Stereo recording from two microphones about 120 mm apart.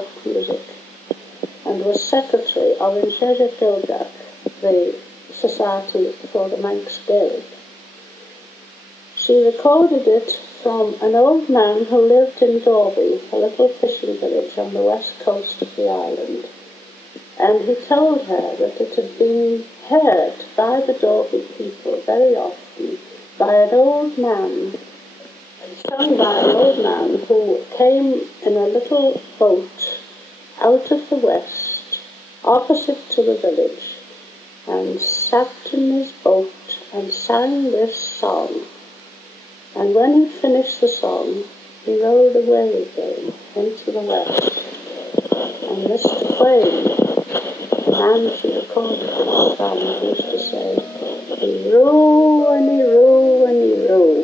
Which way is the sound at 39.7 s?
20° left (ahead or behind).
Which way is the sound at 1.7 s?
25° left (ahead or behind).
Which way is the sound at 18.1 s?
20° left (ahead or behind).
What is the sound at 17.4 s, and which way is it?
Speech, 20° left (ahead or behind).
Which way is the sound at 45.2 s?
20° left (ahead or behind).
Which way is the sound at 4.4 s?
30° left (ahead or behind).